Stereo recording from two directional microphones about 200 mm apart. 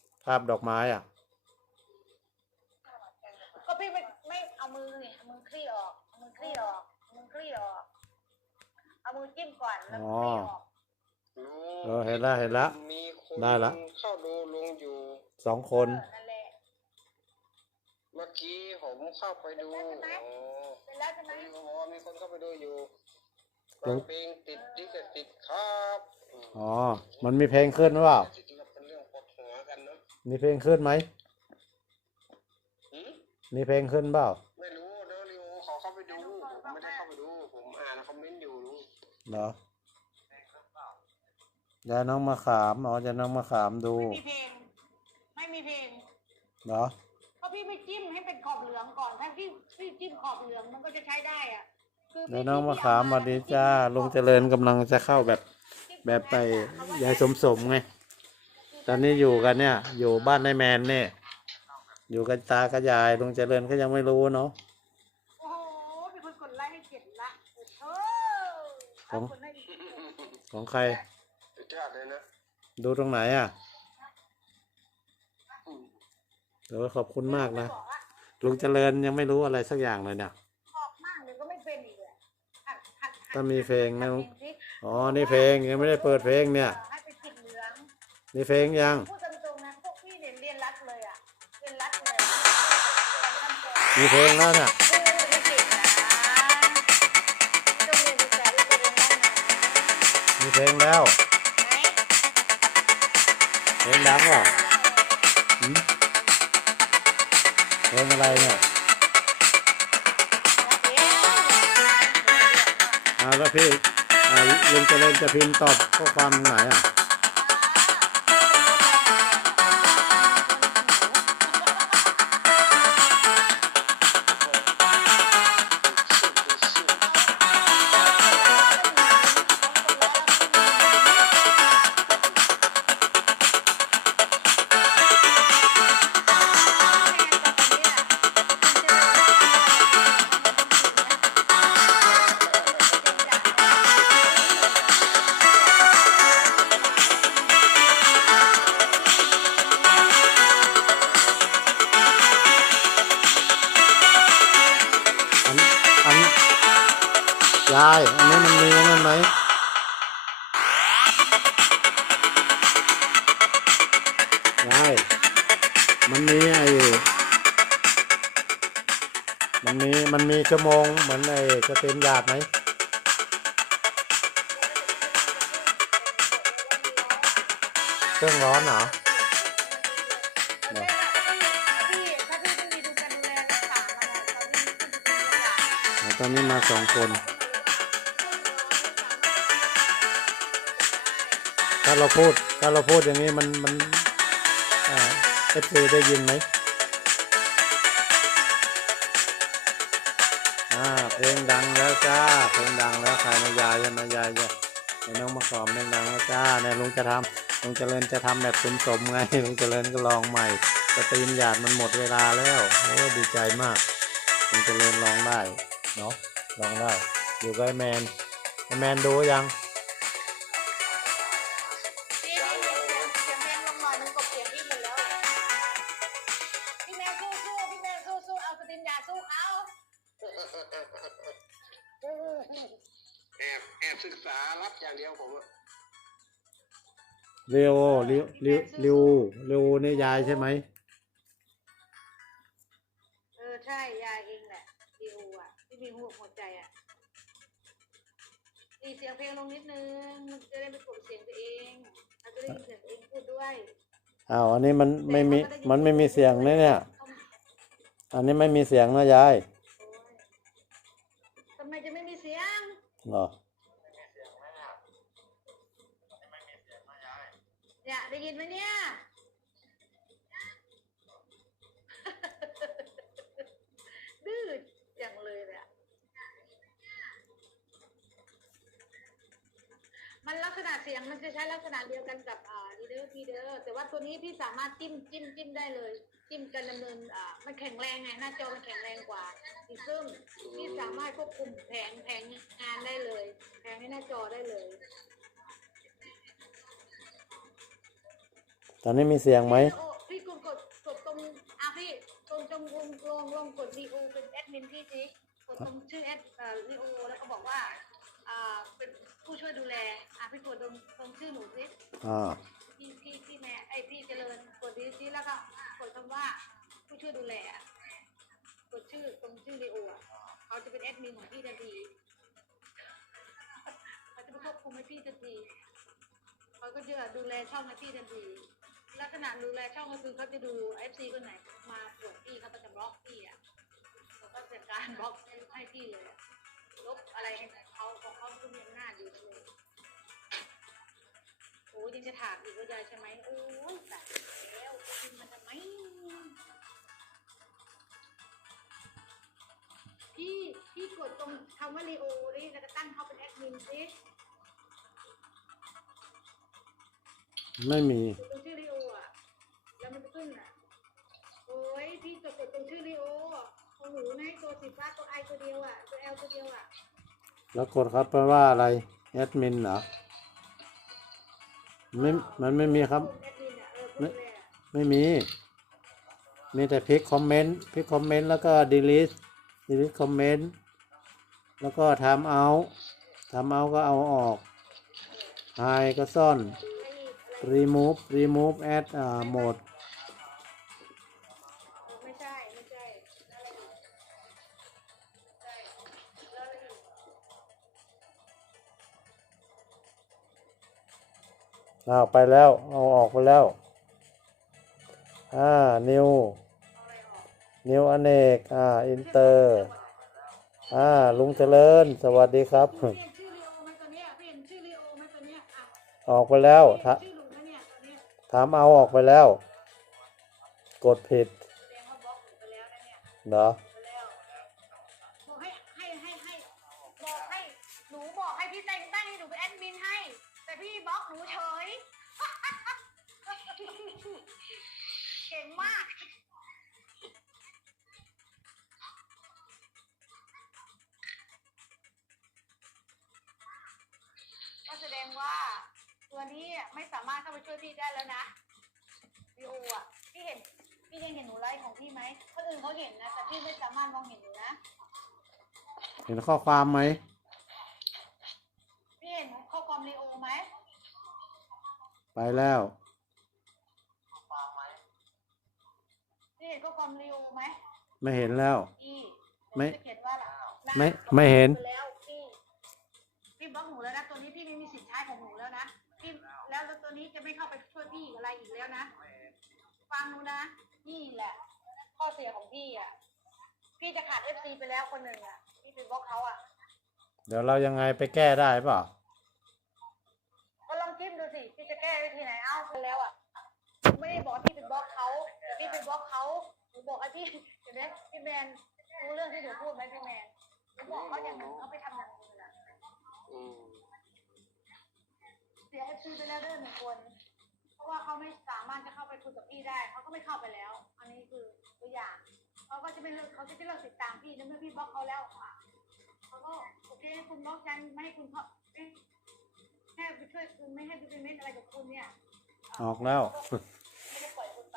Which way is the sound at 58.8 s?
5° left (ahead or behind).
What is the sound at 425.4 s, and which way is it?
Music, 30° right (ahead or behind).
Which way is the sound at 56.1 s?
30° left (ahead or behind).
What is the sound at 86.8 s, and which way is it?
Music, 15° right (ahead or behind).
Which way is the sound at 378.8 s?
5° left (ahead or behind).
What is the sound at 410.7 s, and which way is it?
Speech, 15° left (ahead or behind).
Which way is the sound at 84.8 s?
10° left (ahead or behind).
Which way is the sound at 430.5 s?
5° right (ahead or behind).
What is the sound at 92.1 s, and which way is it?
Music, 45° left (ahead or behind).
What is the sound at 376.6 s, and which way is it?
Speech, 15° left (ahead or behind).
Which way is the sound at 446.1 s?
Centre (ahead or behind).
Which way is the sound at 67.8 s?
10° right (ahead or behind).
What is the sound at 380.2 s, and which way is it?
Speech, 10° left (ahead or behind).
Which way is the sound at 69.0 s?
5° right (ahead or behind).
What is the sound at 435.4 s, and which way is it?
A woman's voice, 5° right (ahead or behind).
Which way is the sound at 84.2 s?
15° right (ahead or behind).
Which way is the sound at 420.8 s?
10° left (ahead or behind).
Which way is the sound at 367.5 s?
10° left (ahead or behind).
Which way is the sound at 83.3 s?
10° left (ahead or behind).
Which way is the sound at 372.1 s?
15° left (ahead or behind).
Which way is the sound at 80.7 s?
10° right (ahead or behind).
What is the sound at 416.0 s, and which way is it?
Speech, 10° left (ahead or behind).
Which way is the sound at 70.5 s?
5° left (ahead or behind).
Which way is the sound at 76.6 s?
5° right (ahead or behind).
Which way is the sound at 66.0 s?
10° right (ahead or behind).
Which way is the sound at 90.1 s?
15° right (ahead or behind).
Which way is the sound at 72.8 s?
10° left (ahead or behind).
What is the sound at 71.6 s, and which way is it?
Speech, 20° right (ahead or behind).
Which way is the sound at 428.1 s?
5° right (ahead or behind).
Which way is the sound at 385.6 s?
15° left (ahead or behind).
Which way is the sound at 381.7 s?
10° left (ahead or behind).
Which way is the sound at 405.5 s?
15° left (ahead or behind).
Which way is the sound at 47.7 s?
30° right (ahead or behind).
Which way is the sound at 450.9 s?
Centre (ahead or behind).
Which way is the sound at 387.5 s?
20° left (ahead or behind).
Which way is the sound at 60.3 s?
Centre (ahead or behind).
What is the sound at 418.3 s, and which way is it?
Speech, 10° left (ahead or behind).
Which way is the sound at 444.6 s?
5° right (ahead or behind).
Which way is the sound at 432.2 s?
Centre (ahead or behind).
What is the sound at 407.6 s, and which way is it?
Speech, 15° left (ahead or behind).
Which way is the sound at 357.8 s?
15° left (ahead or behind).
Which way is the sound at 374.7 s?
15° left (ahead or behind).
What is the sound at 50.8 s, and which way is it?
Speech, 35° right (ahead or behind).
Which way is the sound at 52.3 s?
5° left (ahead or behind).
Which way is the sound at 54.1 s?
20° left (ahead or behind).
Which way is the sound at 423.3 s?
10° left (ahead or behind).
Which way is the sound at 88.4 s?
10° left (ahead or behind).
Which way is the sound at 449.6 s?
Centre (ahead or behind).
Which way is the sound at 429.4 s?
5° right (ahead or behind).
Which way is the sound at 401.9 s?
10° left (ahead or behind).